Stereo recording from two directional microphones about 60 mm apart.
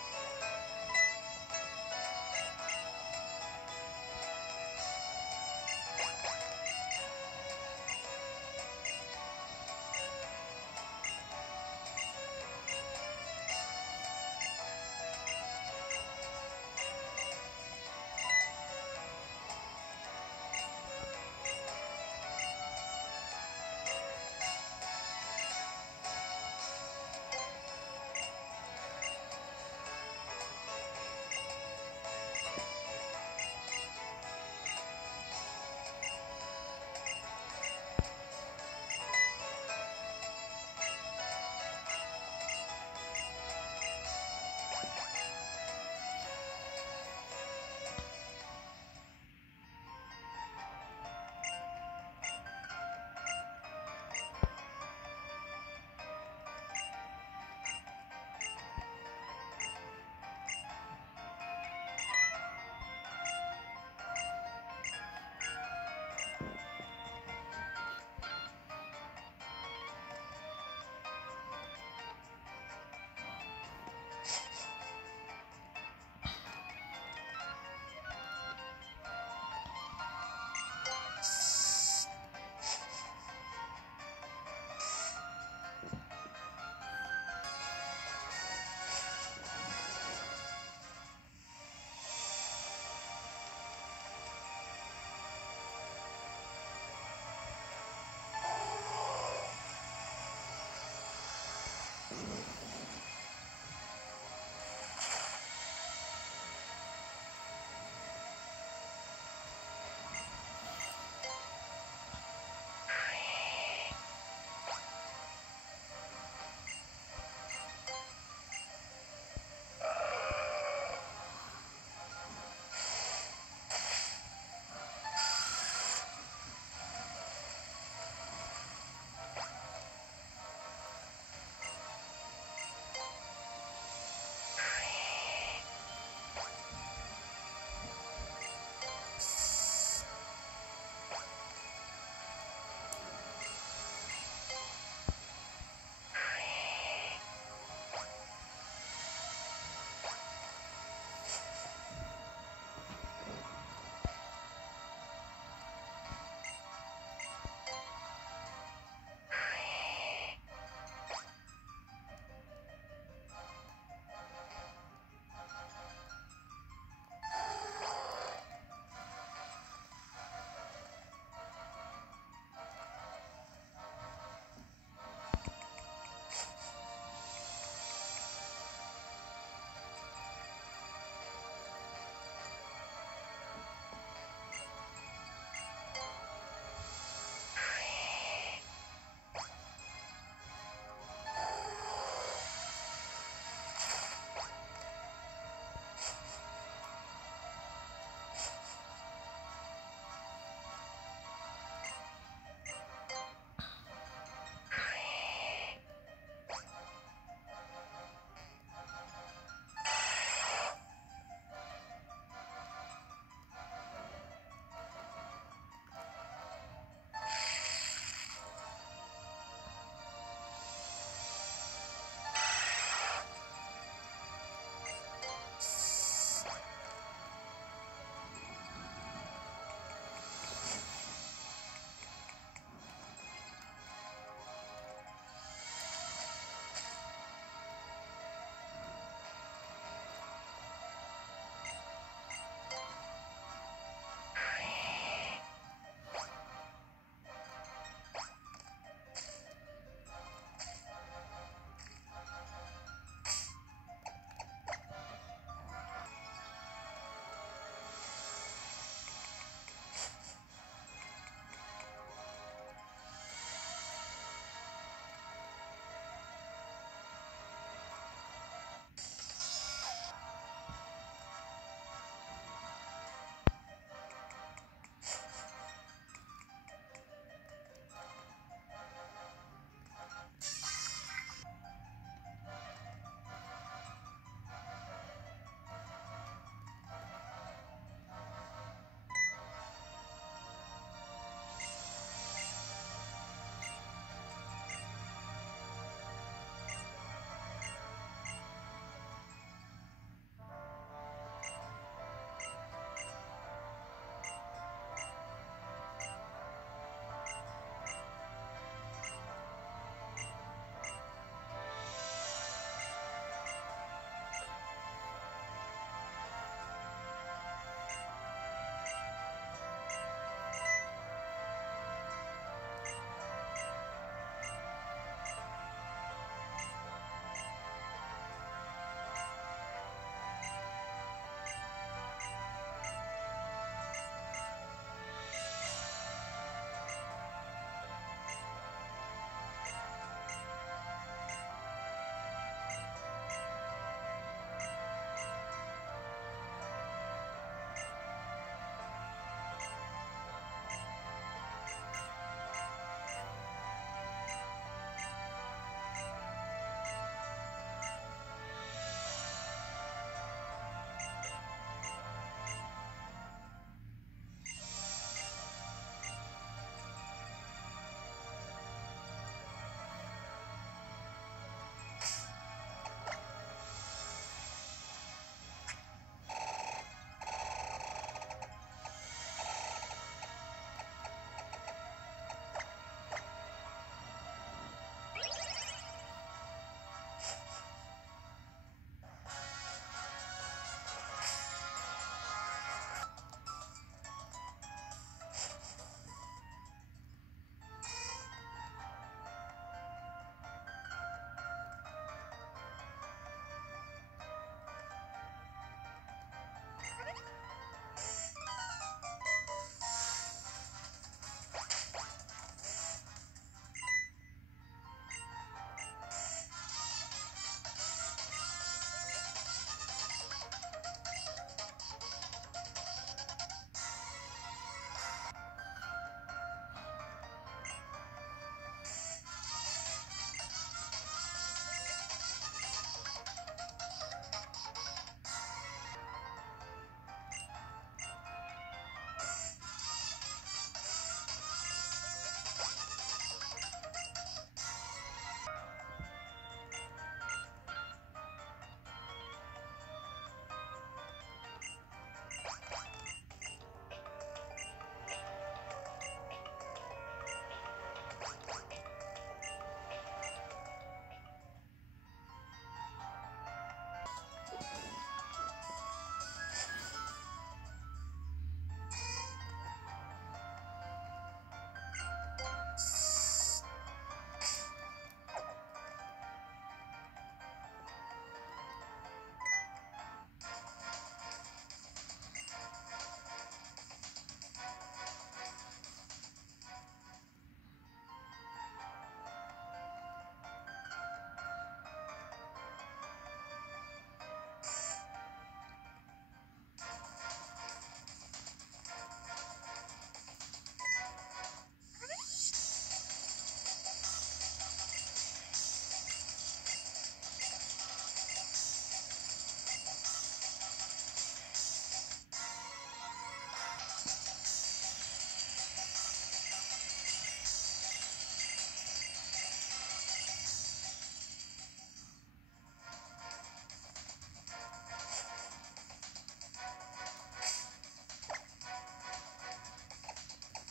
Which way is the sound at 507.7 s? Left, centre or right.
Centre.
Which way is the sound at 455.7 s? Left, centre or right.
Right.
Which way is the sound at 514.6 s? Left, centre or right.
Right.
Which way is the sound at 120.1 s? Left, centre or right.
Centre.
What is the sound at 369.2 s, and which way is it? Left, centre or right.
Music, left.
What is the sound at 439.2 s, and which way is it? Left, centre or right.
Music, centre.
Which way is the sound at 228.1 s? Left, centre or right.
Left.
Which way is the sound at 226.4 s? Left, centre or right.
Left.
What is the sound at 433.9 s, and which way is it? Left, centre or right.
Music, centre.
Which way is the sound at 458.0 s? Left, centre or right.
Centre.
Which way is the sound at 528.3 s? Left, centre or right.
Centre.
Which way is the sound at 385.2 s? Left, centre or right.
Centre.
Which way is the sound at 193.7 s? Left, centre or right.
Centre.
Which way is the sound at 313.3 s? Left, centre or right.
Left.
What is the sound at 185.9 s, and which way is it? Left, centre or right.
Music, centre.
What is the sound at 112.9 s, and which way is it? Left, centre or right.
Music, centre.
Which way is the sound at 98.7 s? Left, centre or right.
Left.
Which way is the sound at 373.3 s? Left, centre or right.
Left.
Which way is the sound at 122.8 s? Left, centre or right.
Centre.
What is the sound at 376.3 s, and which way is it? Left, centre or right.
Telephone bell ringing, centre.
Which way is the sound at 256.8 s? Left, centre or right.
Left.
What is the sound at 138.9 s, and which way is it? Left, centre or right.
Music, right.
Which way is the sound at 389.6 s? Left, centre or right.
Left.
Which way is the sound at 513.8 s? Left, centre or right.
Centre.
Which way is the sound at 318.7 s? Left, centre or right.
Left.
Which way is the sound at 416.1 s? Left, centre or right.
Right.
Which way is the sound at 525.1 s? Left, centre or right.
Centre.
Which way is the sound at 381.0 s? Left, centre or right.
Right.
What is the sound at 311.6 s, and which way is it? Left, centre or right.
Music, left.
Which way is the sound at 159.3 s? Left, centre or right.
Centre.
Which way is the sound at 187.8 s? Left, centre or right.
Centre.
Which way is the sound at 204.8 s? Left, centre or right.
Centre.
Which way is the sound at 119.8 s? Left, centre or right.
Centre.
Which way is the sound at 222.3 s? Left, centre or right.
Centre.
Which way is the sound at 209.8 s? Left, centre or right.
Centre.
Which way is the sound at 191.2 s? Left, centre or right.
Centre.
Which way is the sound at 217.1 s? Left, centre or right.
Centre.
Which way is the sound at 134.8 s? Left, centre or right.
Centre.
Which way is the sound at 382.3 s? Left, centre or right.
Right.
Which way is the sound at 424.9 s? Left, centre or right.
Left.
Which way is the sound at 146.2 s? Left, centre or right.
Centre.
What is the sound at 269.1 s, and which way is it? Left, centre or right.
Music, centre.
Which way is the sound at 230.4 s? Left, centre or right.
Left.